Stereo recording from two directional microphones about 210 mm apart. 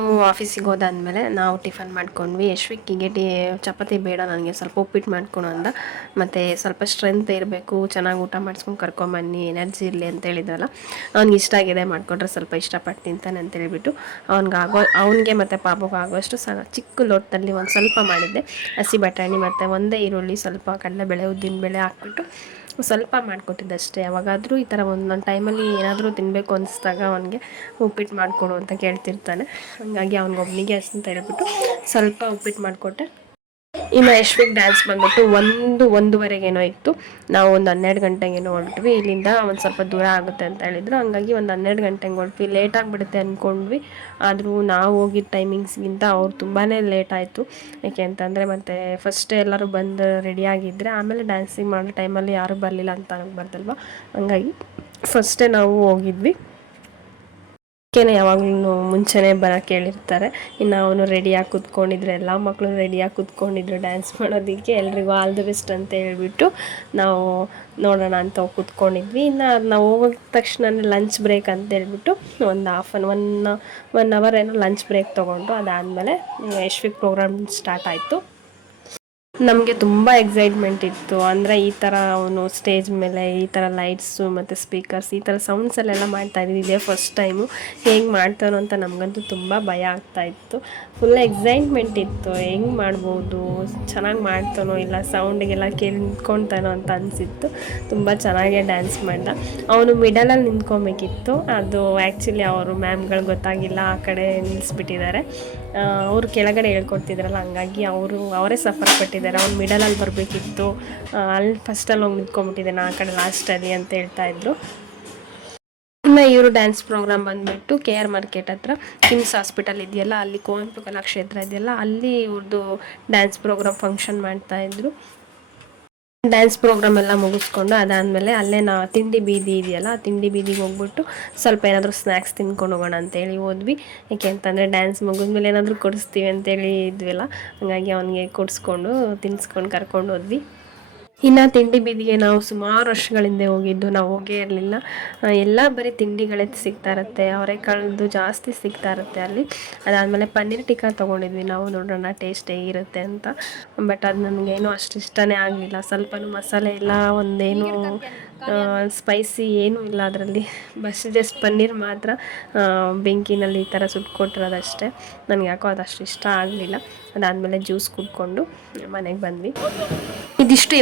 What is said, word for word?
ಆಫೀಸಿಗೆ ಹೋದಾದ್ಮೇಲೆ ನಾವು ಟಿಫನ್ ಮಾಡ್ಕೊಂಡ್ವಿ. ಯಶ್ವಿಕಿಗೆ ಟಿ ಚಪಾತಿ ಬೇಡ, ನನಗೆ ಸ್ವಲ್ಪ ಉಪ್ಪಿಟ್ಟು ಮಾಡ್ಕೊಡು ಅಂದ. ಮತ್ತು ಸ್ವಲ್ಪ ಸ್ಟ್ರೆಂತ್ ಇರಬೇಕು, ಚೆನ್ನಾಗಿ ಊಟ ಮಾಡಿಸ್ಕೊಂಡು ಕರ್ಕೊಂಬನ್ನಿ, ಎನರ್ಜಿ ಇರಲಿ ಅಂತ ಹೇಳಿದ್ವಲ್ಲ. ಅವ್ನಿಗೆ ಇಷ್ಟ ಆಗಿದೆ, ಮಾಡಿಕೊಟ್ರೆ ಸ್ವಲ್ಪ ಇಷ್ಟಪಟ್ಟು ತಿಂತಾನೆ ಅಂತ ಹೇಳಿಬಿಟ್ಟು ಅವ್ನಿಗೆ ಆಗೋ ಅವನಿಗೆ ಮತ್ತು ಪಾಪಗೆ ಆಗೋಷ್ಟು ಸ ಚಿಕ್ಕ ಲೋಟದಲ್ಲಿ ಒಂದು ಸ್ವಲ್ಪ ಮಾಡಿದ್ದೆ. ಹಸಿ ಬಟಾಣಿ ಮತ್ತು ಒಂದೇ ಈರುಳ್ಳಿ, ಸ್ವಲ್ಪ ಕಡಲೆಬೇಳೆ, ಉದ್ದಿನಬೇಳೆ ಹಾಕ್ಬಿಟ್ಟು ಸ್ವಲ್ಪ ಮಾಡಿಕೊಟ್ಟಿದ್ದೆ ಅಷ್ಟೇ. ಯಾವಾಗಾದರೂ ಈ ಥರ ಒಂದೊಂದು ಟೈಮಲ್ಲಿ ಏನಾದರೂ ತಿನ್ನಬೇಕು ಅನಿಸಿದಾಗ ಅವನಿಗೆ ಉಪ್ಪಿಟ್ಟು ಮಾಡಿಕೊಡು ಅಂತ ಕೇಳ್ತಿರ್ತಾನೆ. ಹಾಗಾಗಿ ಅವ್ನಿಗೊಬ್ಬನಿಗೆ ಅಂತ ಹೇಳ್ಬಿಟ್ಟು ಸ್ವಲ್ಪ ಉಪ್ಪಿಟ್ಟು ಮಾಡಿಕೊಟ್ಟೆ. ಇನ್ನು ಯಶ್ವಿಕ್ ಡ್ಯಾನ್ಸ್ ಬಂದ್ಬಿಟ್ಟು ಒಂದು ಒಂದೂವರೆಗೇನೋ ಇತ್ತು. ನಾವು ಒಂದು ಹನ್ನೆರಡು ಗಂಟೆಗೇನೋ ಹೊರಟ್ವಿ. ಇಲ್ಲಿಂದ ಒಂದು ಸ್ವಲ್ಪ ದೂರ ಆಗುತ್ತೆ ಅಂತ ಹೇಳಿದ್ರು. ಹಂಗಾಗಿ ಒಂದು ಹನ್ನೆರಡು ಗಂಟೆಗೆ ಹೊರಟ್ವಿ. ಲೇಟ್ ಆಗಿಬಿಡುತ್ತೆ ಅಂದ್ಕೊಂಡ್ವಿ. ಆದರೂ ನಾವು ಹೋಗಿದ್ದ ಟೈಮಿಂಗ್ಸ್ಗಿಂತ ಅವ್ರು ತುಂಬಾ ಲೇಟ್ ಆಯಿತು. ಯಾಕೆ ಅಂತಂದರೆ ಮತ್ತು ಫಸ್ಟ್ ಎಲ್ಲರೂ ಬಂದು ರೆಡಿಯಾಗಿದ್ದರೆ ಆಮೇಲೆ ಡ್ಯಾನ್ಸಿಂಗ್ ಮಾಡೋ ಟೈಮಲ್ಲಿ ಯಾರೂ ಬರಲಿಲ್ಲ ಅಂತ ಅನ್ನಬಾರ್ದಲ್ವ. ಹಂಗಾಗಿ ಫಸ್ಟೇ ನಾವು ಹೋಗಿದ್ವಿ. ಅದಕ್ಕೇ ಯಾವಾಗಲೂ ಮುಂಚೆನೇ ಬರೋಕ್ಕೆ ಹೇಳಿರ್ತಾರೆ. ಇನ್ನು ಅವನು ರೆಡಿಯಾಗಿ ಕೂತ್ಕೊಂಡಿದ್ರು, ಎಲ್ಲ ಮಕ್ಕಳು ರೆಡಿಯಾಗಿ ಕೂತ್ಕೊಂಡಿದ್ರು ಡ್ಯಾನ್ಸ್ ಮಾಡೋದಕ್ಕೆ. ಎಲ್ರಿಗೂ ಆಲ್ ದಿ ಬೆಸ್ಟ್ ಅಂತ ಹೇಳ್ಬಿಟ್ಟು ನಾವು ನೋಡೋಣ ಅಂತ ಕೂತ್ಕೊಂಡಿದ್ವಿ. ಇನ್ನು ನಾವು ಹೋಗೋದ ತಕ್ಷಣ ಲಂಚ್ ಬ್ರೇಕ್ ಅಂತ ಹೇಳ್ಬಿಟ್ಟು ಒಂದು half an one one hour ಏನೋ ಲಂಚ್ ಬ್ರೇಕ್ ತೊಗೊಂಡು ಅದಾದಮೇಲೆ ಯಶ್ವಿಕ್ ಪ್ರೋಗ್ರಾಮ್ ಸ್ಟಾರ್ಟ್ ಆಯಿತು. ನಮಗೆ ತುಂಬ ಎಕ್ಸೈಟ್ಮೆಂಟ್ ಇತ್ತು. ಅಂದರೆ ಈ ಥರ ಅವನು ಸ್ಟೇಜ್ ಮೇಲೆ ಈ ಥರ ಲೈಟ್ಸು ಮತ್ತು ಸ್ಪೀಕರ್ಸ್ ಈ ಥರ ಸೌಂಡ್ಸಲ್ಲೆಲ್ಲ ಮಾಡ್ತಾಯಿದ್ವಿ. ಇದೇ ಫಸ್ಟ್ ಟೈಮು. ಹೇಗೆ ಮಾಡ್ತಾನೋ ಅಂತ ನಮಗಂತೂ ತುಂಬ ಭಯ ಆಗ್ತಾಯಿತ್ತು. ಫುಲ್ ಎಕ್ಸೈಟ್ಮೆಂಟ್ ಇತ್ತು. ಹೆಂಗೆ ಮಾಡ್ಬೋದು, ಚೆನ್ನಾಗಿ ಮಾಡ್ತಾನೋ ಇಲ್ಲ ಸೌಂಡಿಗೆಲ್ಲ ಕೇಳ್ಕೊತಾನೋ ಅಂತ ಅನಿಸಿತ್ತು. ತುಂಬ ಚೆನ್ನಾಗೇ ಡ್ಯಾನ್ಸ್ ಮಾಡ್ದ. ಅವನು ಮಿಡಲಲ್ಲಿ ನಿಂತ್ಕೊಬೇಕಿತ್ತು. ಅದು ಆ್ಯಕ್ಚುಲಿ ಅವರು ಮ್ಯಾಮ್ಗಳು ಗೊತ್ತಾಗಿಲ್ಲ, ಆ ಕಡೆ ನಿಲ್ಲಿಸ್ಬಿಟ್ಟಿದ್ದಾರೆ. ಅವರು ಕೆಳಗಡೆ ಹೇಳ್ಕೊಡ್ತಿದ್ರಲ್ಲ, ಹಂಗಾಗಿ ಅವರು ಅವರೇ ಸಫರ್ ಪಟ್ಟಿದ್ದಾರೆ. ಅವ್ನು ಮಿಡಲಲ್ಲಿ ಬರಬೇಕಿತ್ತು, ಅಲ್ಲಿ ಫಸ್ಟಲ್ಲಿ ಹೋಗಿ ನಿಂತ್ಕೊಂಡ್ಬಿಟ್ಟಿದ್ದಾನೆ ಆ ಕಡೆ ಲಾಸ್ಟಲ್ಲಿ ಅಂತ ಹೇಳ್ತಾಯಿದ್ರು. ಇನ್ನು ಇವರು ಡ್ಯಾನ್ಸ್ ಪ್ರೋಗ್ರಾಮ್ ಬಂದುಬಿಟ್ಟು ಕೆ ಆರ್ ಮಾರ್ಕೆಟ್ ಹತ್ರ ಕಿಮ್ಸ್ ಹಾಸ್ಪಿಟಲ್ ಇದೆಯಲ್ಲ, ಅಲ್ಲಿ ಕುವೆಂಪು ಕಲಾಕ್ಷೇತ್ರ ಇದೆಯಲ್ಲ, ಅಲ್ಲಿ ಇವ್ರದ್ದು ಡ್ಯಾನ್ಸ್ ಪ್ರೋಗ್ರಾಮ್ ಫಂಕ್ಷನ್ ಮಾಡ್ತಾಯಿದ್ರು. ಡ್ಯಾನ್ಸ್ ಪ್ರೋಗ್ರಾಮ್ ಎಲ್ಲ ಮುಗಿಸ್ಕೊಂಡು ಅದಾದಮೇಲೆ ಅಲ್ಲೇ ನಾ ತಿಂಡಿ ಬೀದಿ ಇದೆಯಲ್ಲ, ಆ ತಿಂಡಿ ಬೀದಿಗೆ ಹೋಗ್ಬಿಟ್ಟು ಸ್ವಲ್ಪ ಏನಾದರೂ ಸ್ನ್ಯಾಕ್ಸ್ ತಿನ್ಕೊಂಡು ಹೋಗೋಣ ಅಂತೇಳಿ ಹೋದ್ವಿ. ಏಕೆ ಅಂತಂದರೆ ಡ್ಯಾನ್ಸ್ ಮುಗಿದ್ಮೇಲೆ ಏನಾದರೂ ಕೊಡಿಸ್ತೀವಿ ಅಂತೇಳಿ ಇದ್ವಿಲ್ಲ. ಹಾಗಾಗಿ ಅವನಿಗೆ ಕೊಡಿಸ್ಕೊಂಡು ತಿನ್ನಿಸ್ಕೊಂಡು ಕರ್ಕೊಂಡು ಹೋದ್ವಿ. ಇನ್ನು ತಿಂಡಿ ಬೀದಿಗೆ ನಾವು ಸುಮಾರು ವರ್ಷಗಳಿಂದ ಹೋಗಿದ್ದು, ನಾವು ಹೋಗೇ ಇರಲಿಲ್ಲ. ಎಲ್ಲ ಬರೀ ತಿಂಡಿಗಳೇ ಸಿಗ್ತಾ ಇರುತ್ತೆ, ಅವರೆಕಾಳದ್ದು ಜಾಸ್ತಿ ಸಿಗ್ತಾ ಇರುತ್ತೆ ಅಲ್ಲಿ. ಅದಾದಮೇಲೆ ಪನ್ನೀರ್ ಟಿಕ್ಕಾ ತೊಗೊಂಡಿದ್ವಿ ನಾವು, ನೋಡೋಣ ಟೇಸ್ಟ್ ಹೇಗಿರುತ್ತೆ ಅಂತ. ಬಟ್ ಅದು ನನಗೇನು ಅಷ್ಟು ಇಷ್ಟನೇ ಆಗಲಿಲ್ಲ. ಸ್ವಲ್ಪನೂ ಮಸಾಲೆ ಇಲ್ಲ, ಒಂದೇನು ಸ್ಪೈಸಿ ಏನೂ ಇಲ್ಲ ಅದರಲ್ಲಿ. ಬಸ್ ಜಸ್ಟ್ ಪನ್ನೀರ್ ಮಾತ್ರ ಬೆಂಕಿನಲ್ಲಿ ಈ ಥರ ಸುಟ್ಕೊಟ್ಟಿರೋದಷ್ಟೇ. ನನಗೆ ಯಾಕೋ ಅದಷ್ಟು ಇಷ್ಟ ಆಗಲಿಲ್ಲ. ಅದಾದಮೇಲೆ ಜ್ಯೂಸ್ ಕುಡ್ಕೊಂಡು ಮನೆಗೆ ಬಂದ್ವಿ. ಇದಿಷ್ಟು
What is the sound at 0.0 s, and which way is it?
Speech, 50° right (ahead or behind).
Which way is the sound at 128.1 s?
50° right (ahead or behind).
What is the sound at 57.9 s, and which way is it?
Speech, 40° right (ahead or behind).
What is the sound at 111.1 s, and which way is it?
Speech, 40° right (ahead or behind).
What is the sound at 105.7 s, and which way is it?
A woman's voice, 35° right (ahead or behind).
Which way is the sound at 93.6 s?
40° right (ahead or behind).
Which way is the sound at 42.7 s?
50° right (ahead or behind).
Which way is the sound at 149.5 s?
55° right (ahead or behind).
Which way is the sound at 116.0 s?
45° right (ahead or behind).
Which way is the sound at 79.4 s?
45° right (ahead or behind).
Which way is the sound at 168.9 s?
50° right (ahead or behind).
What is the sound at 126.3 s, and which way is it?
Speech, 45° right (ahead or behind).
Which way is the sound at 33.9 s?
55° right (ahead or behind).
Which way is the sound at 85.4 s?
45° right (ahead or behind).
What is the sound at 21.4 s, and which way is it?
A woman's voice, 50° right (ahead or behind).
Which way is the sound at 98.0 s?
40° right (ahead or behind).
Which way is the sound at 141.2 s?
45° right (ahead or behind).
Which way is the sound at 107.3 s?
35° right (ahead or behind).